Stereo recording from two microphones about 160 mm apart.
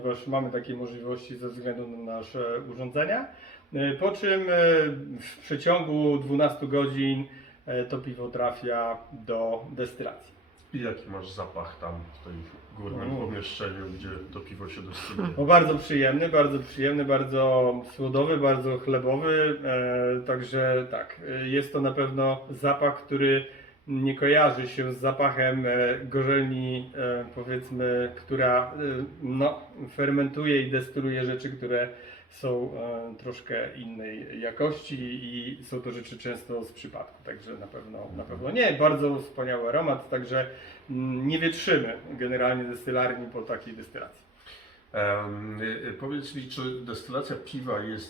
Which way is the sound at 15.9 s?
60° left (ahead or behind).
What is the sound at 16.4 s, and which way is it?
Speech, 60° left (ahead or behind).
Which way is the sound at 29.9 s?
60° left (ahead or behind).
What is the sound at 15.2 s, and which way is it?
Speech, 5° right (ahead or behind).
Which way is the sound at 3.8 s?
55° left (ahead or behind).